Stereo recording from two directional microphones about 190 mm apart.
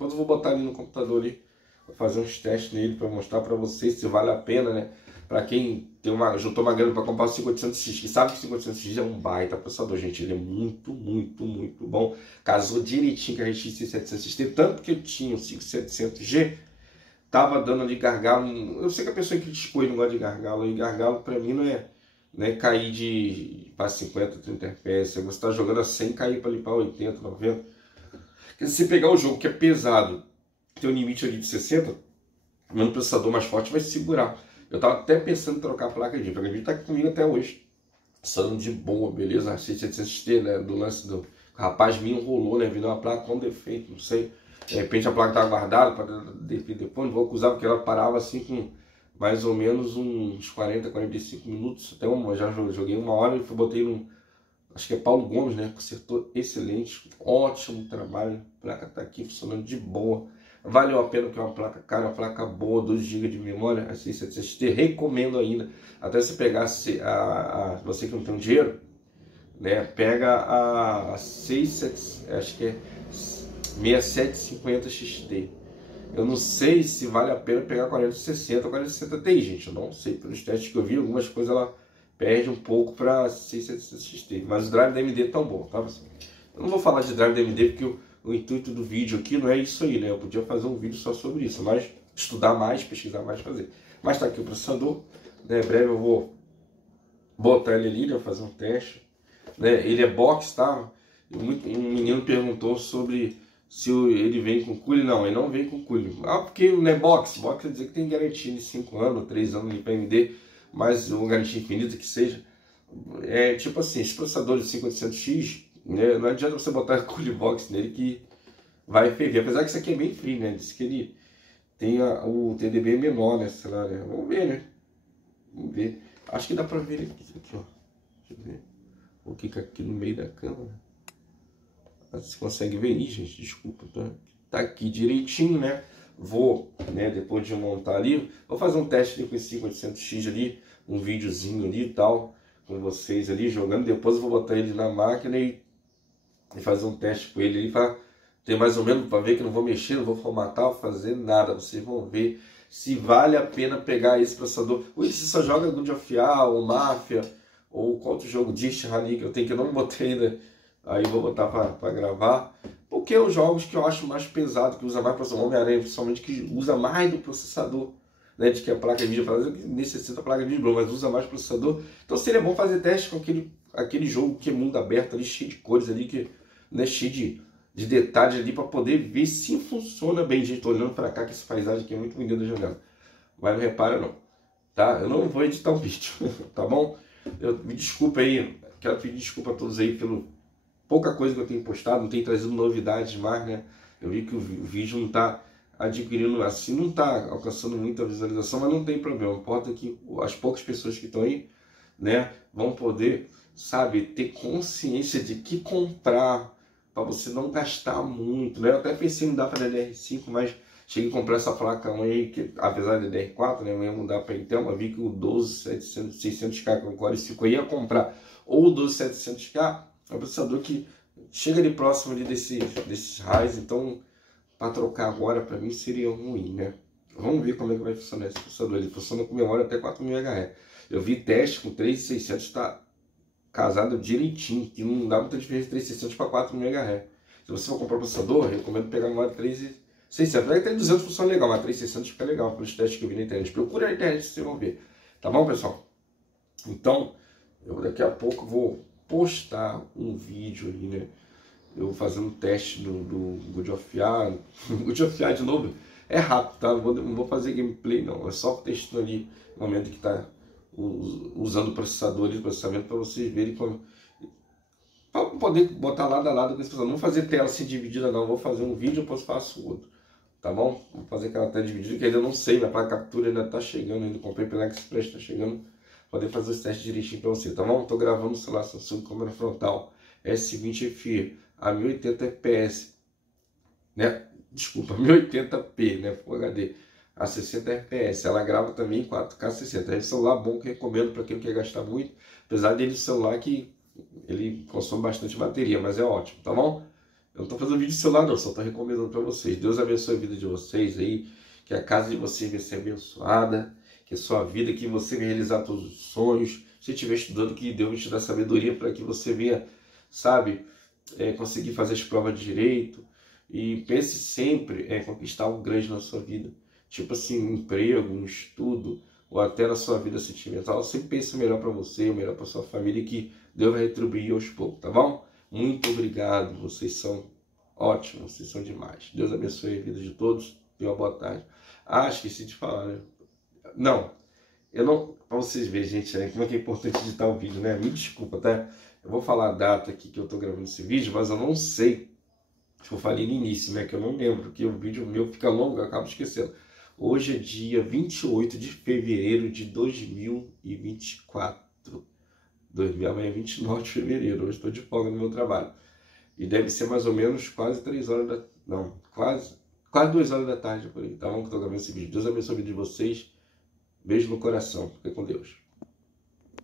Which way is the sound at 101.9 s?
5° left (ahead or behind).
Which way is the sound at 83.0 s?
5° left (ahead or behind).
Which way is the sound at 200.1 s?
5° left (ahead or behind).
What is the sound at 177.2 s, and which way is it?
Speech, centre (ahead or behind).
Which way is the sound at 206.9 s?
5° left (ahead or behind).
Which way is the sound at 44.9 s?
10° left (ahead or behind).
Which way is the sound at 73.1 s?
5° left (ahead or behind).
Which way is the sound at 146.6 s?
5° left (ahead or behind).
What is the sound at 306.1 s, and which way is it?
Speech, 10° left (ahead or behind).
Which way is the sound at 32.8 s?
5° left (ahead or behind).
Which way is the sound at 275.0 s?
10° left (ahead or behind).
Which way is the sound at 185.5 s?
10° left (ahead or behind).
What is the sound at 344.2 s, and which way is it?
Speech, 5° left (ahead or behind).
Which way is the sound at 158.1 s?
10° left (ahead or behind).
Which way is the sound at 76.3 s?
10° left (ahead or behind).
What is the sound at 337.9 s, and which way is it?
Speech, 10° left (ahead or behind).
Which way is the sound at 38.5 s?
10° left (ahead or behind).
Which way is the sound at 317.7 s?
5° left (ahead or behind).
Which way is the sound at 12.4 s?
10° left (ahead or behind).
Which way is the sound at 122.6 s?
5° left (ahead or behind).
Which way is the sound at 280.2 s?
5° left (ahead or behind).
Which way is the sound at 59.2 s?
10° left (ahead or behind).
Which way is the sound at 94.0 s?
10° left (ahead or behind).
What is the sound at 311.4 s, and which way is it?
Speech, 5° left (ahead or behind).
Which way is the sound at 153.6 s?
10° left (ahead or behind).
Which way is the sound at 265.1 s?
Centre (ahead or behind).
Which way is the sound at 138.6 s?
10° left (ahead or behind).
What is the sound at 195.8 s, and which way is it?
Speech, 5° left (ahead or behind).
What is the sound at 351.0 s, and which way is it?
Speech, 5° left (ahead or behind).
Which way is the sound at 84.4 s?
5° left (ahead or behind).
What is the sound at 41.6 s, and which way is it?
Speech, 5° left (ahead or behind).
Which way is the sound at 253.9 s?
Centre (ahead or behind).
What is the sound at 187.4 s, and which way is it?
Speech, 10° left (ahead or behind).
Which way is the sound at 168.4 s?
10° left (ahead or behind).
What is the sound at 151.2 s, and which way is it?
Speech, 10° left (ahead or behind).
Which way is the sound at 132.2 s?
10° left (ahead or behind).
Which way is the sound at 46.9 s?
5° left (ahead or behind).